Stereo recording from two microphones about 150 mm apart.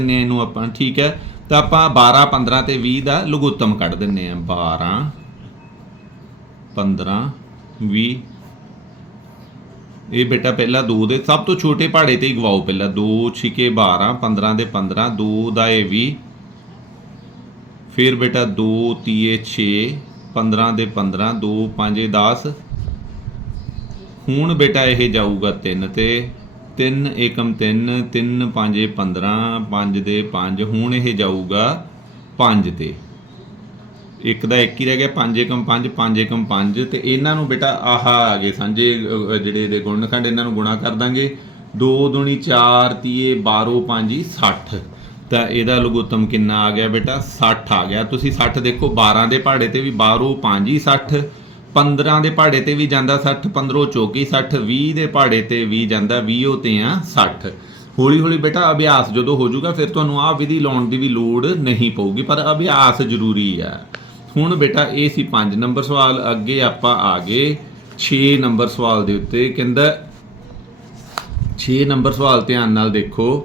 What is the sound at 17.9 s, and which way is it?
Speech, 45° right (ahead or behind).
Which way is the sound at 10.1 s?
45° right (ahead or behind).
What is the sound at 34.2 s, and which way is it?
Speech, 45° right (ahead or behind).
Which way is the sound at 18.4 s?
45° right (ahead or behind).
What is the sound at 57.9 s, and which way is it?
Speech, 25° right (ahead or behind).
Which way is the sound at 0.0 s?
40° right (ahead or behind).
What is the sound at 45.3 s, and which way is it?
Speech, 45° right (ahead or behind).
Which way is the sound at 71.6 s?
35° right (ahead or behind).